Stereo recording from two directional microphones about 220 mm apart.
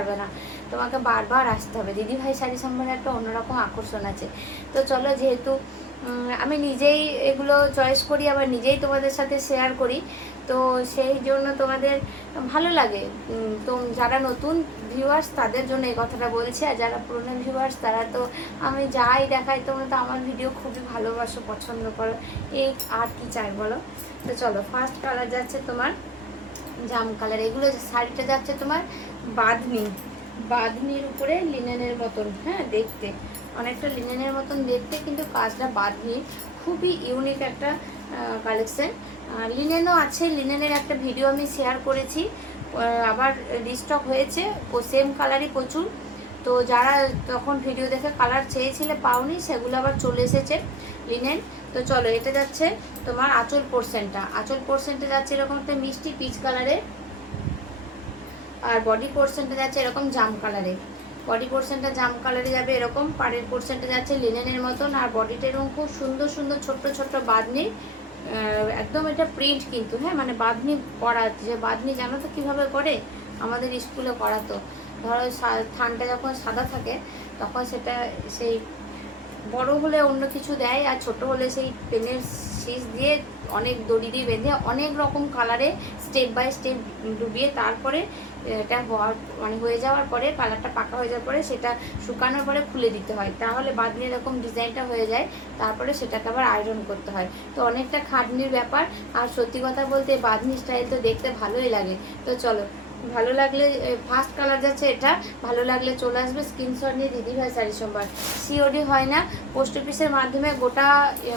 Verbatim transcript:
পারবে না, তোমাকে বারবার আসতে হবে। দিদিভাই শাড়ি সম্বন্ধে একটা অন্যরকম আকর্ষণ আছে। তো চলো, যেহেতু আমি নিজেই এগুলো চয়েস করি, আবার নিজেই তোমাদের সাথে শেয়ার করি, তো সেই জন্য তোমাদের ভালো লাগে। তো যারা নতুন ভিউয়ার্স তাদের জন্য এই কথাটা বলছি, আর যারা পুরনো ভিউয়ার্স তারা তো আমি যাই দেখাই তোমরা তো আমার ভিডিও খুবই ভালোবাসো, পছন্দ করো, এই আর কি চাই বলো। তো চলো, ফার্স্ট কালার যাচ্ছে তোমার জাম কালার। এগুলো শাড়িটা যাচ্ছে তোমার বাঁধনি, বাঁধনির উপরে লিনেনের মতন, হ্যাঁ দেখতে অনেকটা লিনেনের মতন দেখতে, কিন্তু কাজটা বাঁধনি, খুবই ইউনিক একটা কালেকশন। লিনেনও আছে, লিনেনের একটা ভিডিও আমি শেয়ার করেছি, আবার রিস্টক হয়েছে, ও সেম কালারই প্রচুর। তো যারা তখন ভিডিও দেখে কালার চেয়েছিলে পাওনি, সেগুলো আবার চলে এসেছে লিনেন। তো চলো, এটা যাচ্ছে তোমার আঁচল পোর্শনটা, আঁচল পোর্শনটা যাচ্ছে এরকম একটা মিষ্টি পিচ কালারে, আর বডি পোর্শনটা যাচ্ছে এরকম জাম কালারে। বডি পোর্শনটা জাম কালারে যাবে এরকম, পাড়ের পোর্শনটা যাচ্ছে লিনেনের মতন, আর বডিটা এরকম খুব সুন্দর সুন্দর ছোট্ট ছোট্ট বাঁধনি, একদম এটা প্রিন্ট কিন্তু, হ্যাঁ মানে বাঁধনি করা, যে বাঁধনি জানো তো কীভাবে করে, আমাদের স্কুলে করাতো। ধরো থানটা যখন সাদা থাকে তখন সেটা সেই বড় হলে অন্য কিছু দেয়, আর ছোট হলে সেই পেনের শীষ দিয়ে অনেক দড়ি দিয়ে বেঁধে অনেক রকম কালারে স্টেপ বাই স্টেপ ডুবিয়ে তারপরে এটা হওয়ার মানে হয়ে যাওয়ার পরে কালারটা পাকা হয়ে যাওয়ার পরে সেটা শুকানোর পরে খুলে দিতে হয়, তাহলে বাঁধনি এরকম ডিজাইনটা হয়ে যায়, তারপরে সেটাকে আবার আয়রন করতে হয়। তো অনেকটা খাটনির ব্যাপার, আর সত্যি কথা বলতে বাঁধনি স্টাইল তো দেখতে ভালোই লাগে। তো চলো, ভালো লাগলে ফার্স্ট কালার যাচ্ছে এটা, ভালো লাগলে চলে আসবে স্ক্রিনশট নিয়ে দিদিভাই শাড়ি সম্ভার। সিওডি হয় না, পোস্ট অফিসের মাধ্যমে গোটা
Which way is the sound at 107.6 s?
15° left (ahead or behind).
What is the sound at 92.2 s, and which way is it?
A woman's voice, 15° left (ahead or behind).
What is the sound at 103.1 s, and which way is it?
A woman's voice, 15° left (ahead or behind).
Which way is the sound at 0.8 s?
10° left (ahead or behind).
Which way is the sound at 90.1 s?
15° left (ahead or behind).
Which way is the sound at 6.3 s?
10° left (ahead or behind).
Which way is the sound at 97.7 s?
15° left (ahead or behind).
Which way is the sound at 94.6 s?
15° left (ahead or behind).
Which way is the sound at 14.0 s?
10° left (ahead or behind).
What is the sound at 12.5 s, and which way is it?
Speech, 10° left (ahead or behind).